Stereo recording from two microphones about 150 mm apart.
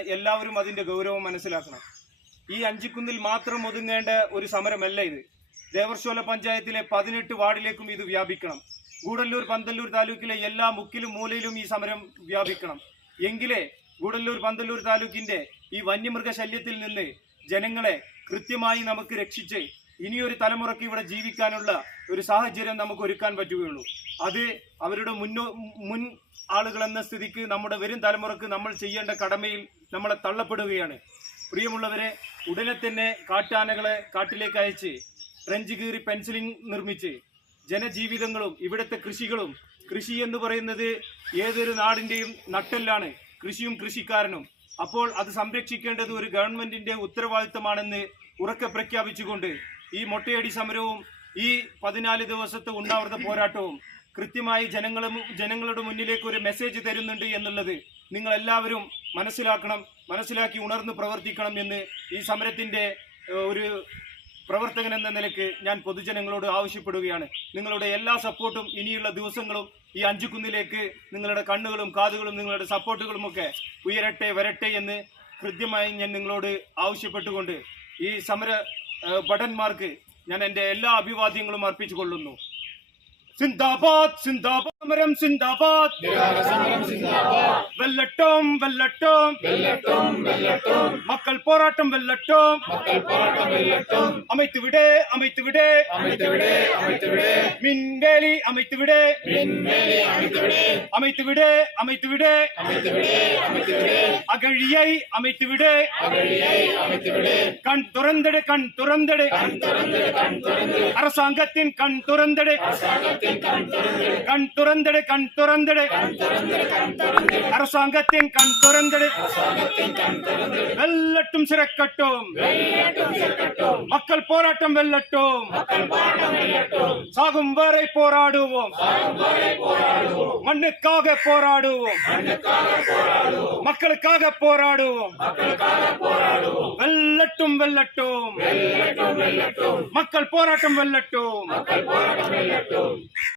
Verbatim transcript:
എല്ലാവരും അതിന്റെ ഗൗരവം മനസ്സിലാക്കണം. ഈ അഞ്ചിക്കുന്നിൽ മാത്രം ഒതുങ്ങേണ്ട ഒരു സമരമല്ല ഇത്. ദേവർശോല പഞ്ചായത്തിലെ പതിനെട്ട് വാർഡിലേക്കും ഇത് വ്യാപിക്കണം. ഗൂഡല്ലൂർ പന്തല്ലൂർ താലൂക്കിലെ എല്ലാ മുക്കിലും മൂലയിലും ഈ സമരം വ്യാപിക്കണം. എങ്കിലേ ഗൂഡല്ലൂർ പന്തല്ലൂർ താലൂക്കിന്റെ ഈ വന്യമൃഗശല്യത്തിൽ നിന്ന് ജനങ്ങളെ കൃത്യമായി നമുക്ക് രക്ഷിച്ച് ഇനിയൊരു തലമുറയ്ക്ക് ഇവിടെ ജീവിക്കാനുള്ള ഒരു സാഹചര്യം നമുക്ക് ഒരുക്കാൻ പറ്റുകയുള്ളൂ. അത് അവരുടെ മുന്നോ മുൻ ആളുകളെന്ന സ്ഥിതിക്ക് നമ്മുടെ വരും തലമുറക്ക് നമ്മൾ ചെയ്യേണ്ട കടമയിൽ നമ്മളെ തള്ളപ്പെടുകയാണ്. പ്രിയമുള്ളവരെ, ഉടനെ തന്നെ കാട്ടാനകളെ കാട്ടിലേക്ക് അയച്ച് ട്രെഞ്ച് കീറി പെൻസിലിംഗ് നിർമ്മിച്ച് ജനജീവിതങ്ങളും ഇവിടുത്തെ കൃഷികളും, കൃഷി എന്ന് പറയുന്നത് ഏതൊരു നാടിൻ്റെയും നട്ടെല്ലാണ്, കൃഷിയും കൃഷിക്കാരനും. അപ്പോൾ അത് സംരക്ഷിക്കേണ്ടത് ഒരു ഗവൺമെന്റിന്റെ ഉത്തരവാദിത്തമാണെന്ന് ഉറക്കെ പ്രഖ്യാപിച്ചുകൊണ്ട് ഈ മൊട്ടയടി സമരവും ഈ പതിനാല് ദിവസത്തെ ഉണ്ണാവൃത പോരാട്ടവും കൃത്യമായി ജനങ്ങളും ജനങ്ങളുടെ മുന്നിലേക്ക് ഒരു മെസ്സേജ് തരുന്നുണ്ട് എന്നുള്ളത് നിങ്ങൾ എല്ലാവരും മനസ്സിലാക്കണം, മനസ്സിലാക്കി ഉണർന്ന് പ്രവർത്തിക്കണം എന്ന് ഈ സമരത്തിന്റെ ഒരു പ്രവർത്തകൻ എന്ന നിലയ്ക്ക് ഞാൻ പൊതുജനങ്ങളോട് ആവശ്യപ്പെടുകയാണ്. നിങ്ങളുടെ എല്ലാ സപ്പോർട്ടും ഇനിയുള്ള ദിവസങ്ങളും ഈ അഞ്ചുകുന്നിലേക്ക് നിങ്ങളുടെ കണ്ണുകളും കാതുകളും നിങ്ങളുടെ സപ്പോർട്ടുകളും ഒക്കെ ഉയരട്ടെ വരട്ടെ എന്ന് കൃത്യമായി ഞാൻ നിങ്ങളോട് ആവശ്യപ്പെട്ടുകൊണ്ട് ഈ സമര ഭടന്മാർക്ക് ഞാൻ എൻ്റെ എല്ലാ അഭിവാദ്യങ്ങളും അർപ്പിച്ചുകൊള്ളുന്നു. സിന്ദാബാദ് സിന്ദാബാദ് സമരം സിന്ദാബാദ് വെല്ലട്ടോം വെല്ലട്ടോം மக்கள் போராட்டம் வெல்லட்டும் அமைத்து விடு அமைத்து விடு மின்வேலி அமைத்து விடு அமைத்து விடு அமைத்து விடு அகழியை அமைத்து விடு கண் துறந்தெடு கண் துறந்தெடு அரசாங்கத்தின் கண் துறந்தெடு கண் துறந்தெடு கண் துறந்தெடு அரசாங்கத்தின் கண் துறந்தெடு வெல்லட்டும் சிறக்கட்டும் மக்கள் போராட்டம் வெல்லட்டும் சாகும் வரை போராடுவோம் மண்ணுக்காக போராடுவோம் மக்களுக்காக போராடுவோம் வெல்லட்டும் வெல்லட்டும் மக்கள் போராட்டம் வெல்லட்டும்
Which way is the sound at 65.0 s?
30° right (ahead or behind).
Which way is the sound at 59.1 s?
50° right (ahead or behind).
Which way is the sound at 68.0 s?
10° right (ahead or behind).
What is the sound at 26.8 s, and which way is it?
A man's voice, 10° right (ahead or behind).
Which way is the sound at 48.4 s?
Centre (ahead or behind).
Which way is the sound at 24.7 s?
10° right (ahead or behind).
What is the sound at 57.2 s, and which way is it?
A man's voice, 35° right (ahead or behind).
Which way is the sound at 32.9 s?
10° right (ahead or behind).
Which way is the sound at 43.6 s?
5° right (ahead or behind).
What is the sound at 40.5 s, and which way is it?
A man's voice, 15° right (ahead or behind).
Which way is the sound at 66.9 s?
30° right (ahead or behind).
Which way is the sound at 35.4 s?
10° right (ahead or behind).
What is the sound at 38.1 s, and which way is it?
A man's voice, 20° right (ahead or behind).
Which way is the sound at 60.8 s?
30° right (ahead or behind).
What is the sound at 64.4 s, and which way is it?
A man's voice, 10° right (ahead or behind).